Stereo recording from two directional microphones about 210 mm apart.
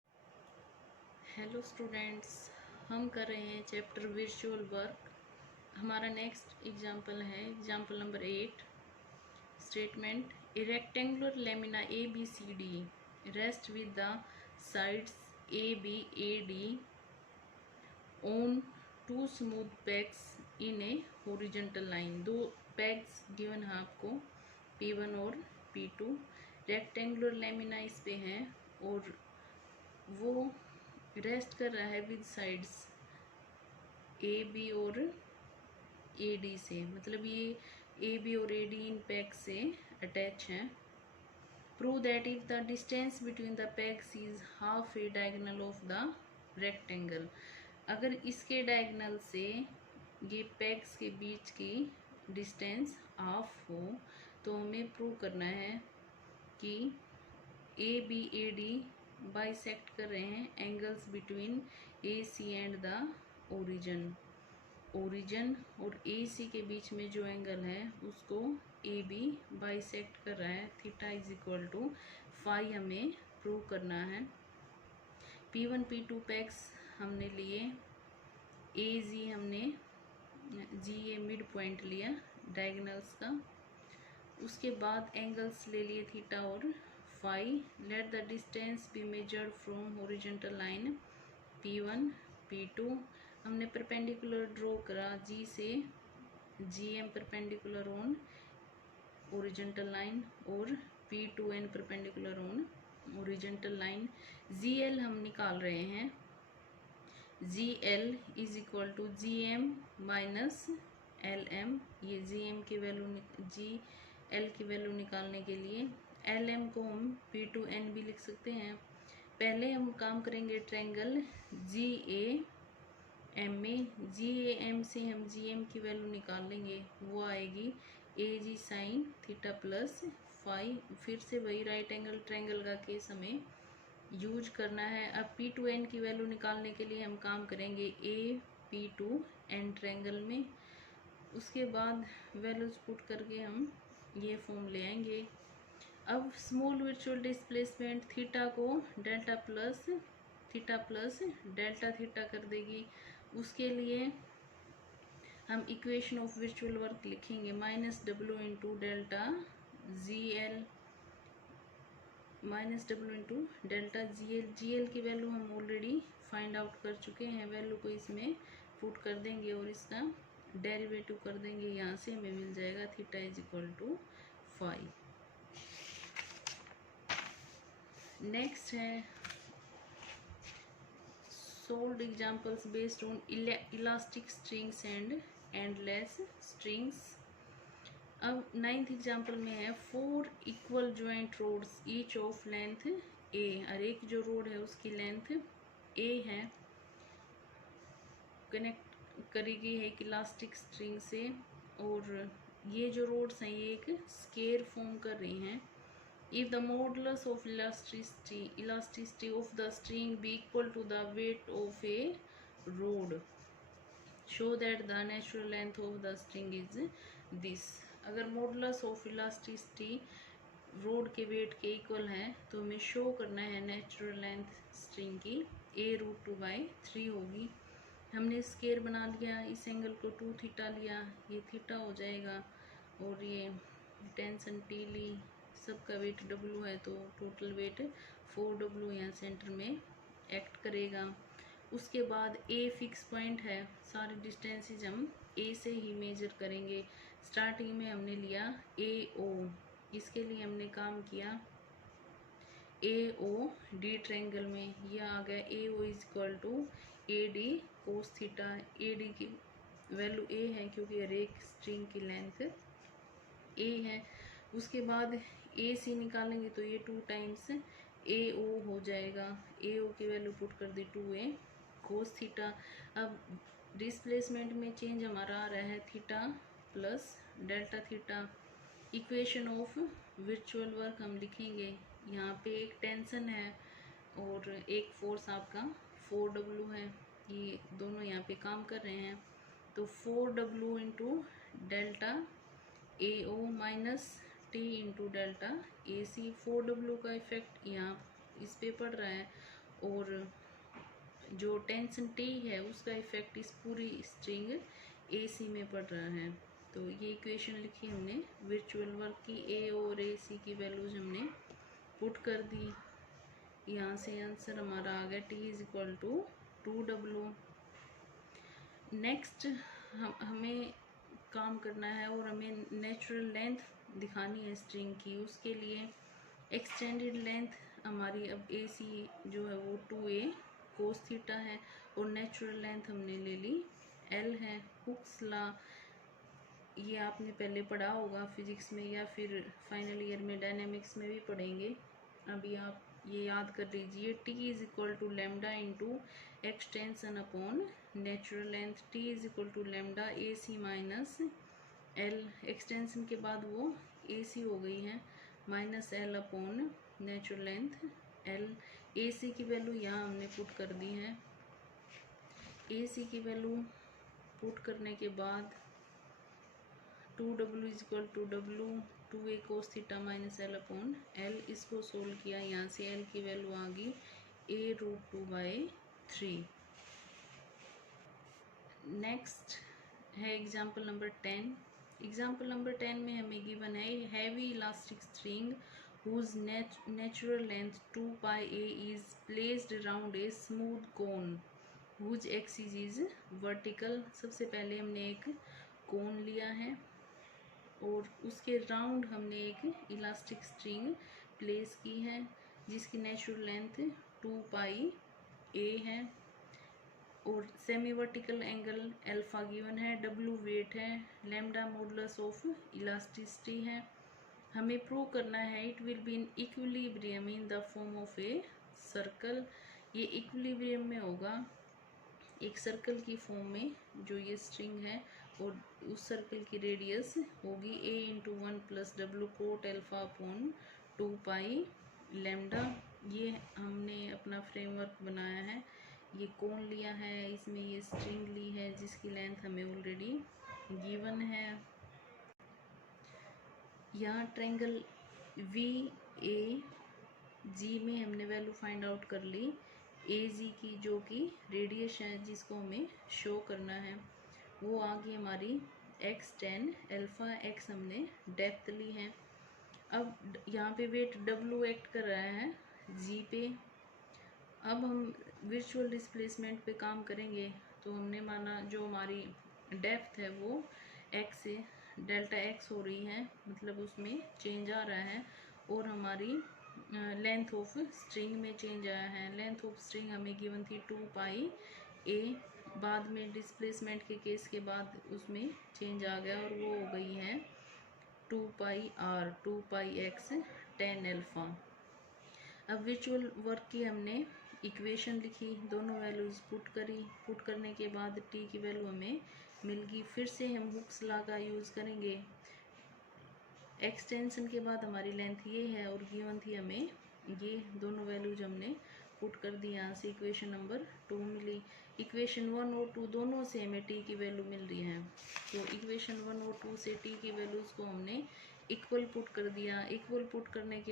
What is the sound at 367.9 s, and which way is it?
Speech, 55° left (ahead or behind).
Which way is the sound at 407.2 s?
55° left (ahead or behind).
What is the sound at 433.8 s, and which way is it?
Speech, 55° left (ahead or behind).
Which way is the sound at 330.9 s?
55° left (ahead or behind).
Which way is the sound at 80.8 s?
55° left (ahead or behind).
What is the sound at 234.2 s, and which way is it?
Speech, 55° left (ahead or behind).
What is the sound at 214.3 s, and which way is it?
Speech, 55° left (ahead or behind).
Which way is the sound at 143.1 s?
55° left (ahead or behind).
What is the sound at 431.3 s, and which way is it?
Speech, 55° left (ahead or behind).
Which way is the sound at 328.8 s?
55° left (ahead or behind).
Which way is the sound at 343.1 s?
55° left (ahead or behind).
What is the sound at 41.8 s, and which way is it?
Speech, 55° left (ahead or behind).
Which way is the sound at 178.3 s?
55° left (ahead or behind).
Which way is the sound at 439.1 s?
55° left (ahead or behind).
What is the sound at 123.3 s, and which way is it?
A woman's voice, 55° left (ahead or behind).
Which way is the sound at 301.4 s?
55° left (ahead or behind).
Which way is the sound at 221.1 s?
55° left (ahead or behind).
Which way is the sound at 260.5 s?
55° left (ahead or behind).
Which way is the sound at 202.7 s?
55° left (ahead or behind).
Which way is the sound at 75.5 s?
55° left (ahead or behind).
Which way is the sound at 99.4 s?
55° left (ahead or behind).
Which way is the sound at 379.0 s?
55° left (ahead or behind).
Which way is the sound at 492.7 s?
55° left (ahead or behind).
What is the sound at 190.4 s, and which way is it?
Speech, 55° left (ahead or behind).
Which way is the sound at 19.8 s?
55° left (ahead or behind).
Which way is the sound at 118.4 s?
55° left (ahead or behind).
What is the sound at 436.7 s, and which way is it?
Speech, 55° left (ahead or behind).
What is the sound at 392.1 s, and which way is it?
A woman's voice, 55° left (ahead or behind).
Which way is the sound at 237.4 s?
55° left (ahead or behind).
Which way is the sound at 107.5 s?
55° left (ahead or behind).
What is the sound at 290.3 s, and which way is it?
A woman's voice, 55° left (ahead or behind).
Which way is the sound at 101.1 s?
55° left (ahead or behind).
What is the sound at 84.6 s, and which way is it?
A woman's voice, 55° left (ahead or behind).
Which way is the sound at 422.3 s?
55° left (ahead or behind).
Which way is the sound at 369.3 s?
55° left (ahead or behind).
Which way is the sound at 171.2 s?
55° left (ahead or behind).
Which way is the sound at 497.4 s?
55° left (ahead or behind).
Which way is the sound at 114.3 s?
55° left (ahead or behind).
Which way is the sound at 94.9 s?
55° left (ahead or behind).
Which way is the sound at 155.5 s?
55° left (ahead or behind).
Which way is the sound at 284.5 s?
55° left (ahead or behind).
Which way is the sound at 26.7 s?
55° left (ahead or behind).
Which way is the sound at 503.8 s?
55° left (ahead or behind).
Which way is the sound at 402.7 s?
55° left (ahead or behind).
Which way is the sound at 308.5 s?
55° left (ahead or behind).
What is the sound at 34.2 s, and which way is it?
Speech, 55° left (ahead or behind).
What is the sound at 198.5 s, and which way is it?
Speech, 55° left (ahead or behind).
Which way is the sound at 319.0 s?
55° left (ahead or behind).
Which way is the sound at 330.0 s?
55° left (ahead or behind).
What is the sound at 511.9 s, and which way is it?
A woman's voice, 55° left (ahead or behind).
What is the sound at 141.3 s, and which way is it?
A woman's voice, 55° left (ahead or behind).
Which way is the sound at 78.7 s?
55° left (ahead or behind).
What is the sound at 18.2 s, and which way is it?
Speech, 50° left (ahead or behind).